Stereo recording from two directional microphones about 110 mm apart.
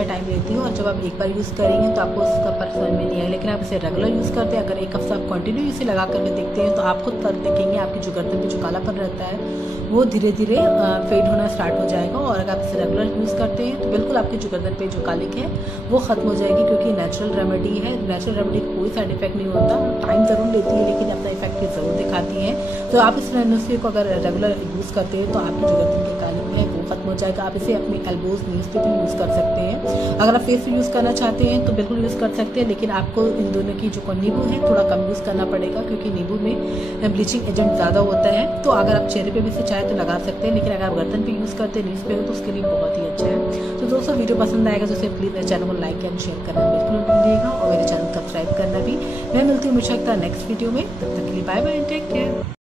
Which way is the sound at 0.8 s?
20° right (ahead or behind).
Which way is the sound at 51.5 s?
5° right (ahead or behind).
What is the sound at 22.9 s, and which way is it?
Speech, 20° right (ahead or behind).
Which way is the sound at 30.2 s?
30° right (ahead or behind).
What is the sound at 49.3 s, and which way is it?
Speech, 15° right (ahead or behind).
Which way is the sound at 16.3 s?
20° right (ahead or behind).